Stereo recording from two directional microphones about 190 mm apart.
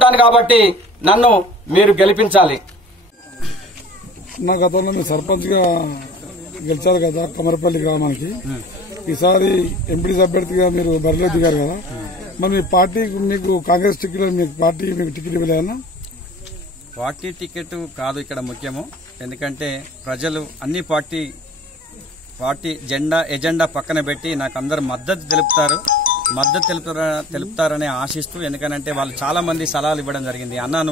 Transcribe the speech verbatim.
కాబట్టి నన్ను మీరు గెలిపించాలి. నా గతంలో మీరు సర్పంచ్ గా గెలిచారు కదా కమరపల్లి గ్రామానికి, ఈసారి ఎంపీడీ అభ్యర్థిగా మీరు బరిలో దిగారు కదా, మరి మీ పార్టీ మీకు కాంగ్రెస్ టికెట్ మీకు పార్టీ మీకు టికెట్ ఇవ్వలేదన్నా? పార్టీ టికెట్ కాదు ఇక్కడ ముఖ్యము, ఎందుకంటే ప్రజలు అన్ని పార్టీ పార్టీ జెండా ఎజెండా పక్కన పెట్టి నాకు అందరు మద్దతు తెలుపుతారు మద్దతు తెలుపుతారని ఆశిస్తూ, ఎందుకనంటే వాళ్ళు చాలా మంది సలహాలు ఇవ్వడం జరిగింది. అన్నా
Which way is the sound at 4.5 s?
55° left (ahead or behind).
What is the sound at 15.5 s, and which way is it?
Speech, 50° left (ahead or behind).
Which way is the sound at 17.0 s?
Centre (ahead or behind).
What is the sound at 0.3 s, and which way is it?
Speech, 30° left (ahead or behind).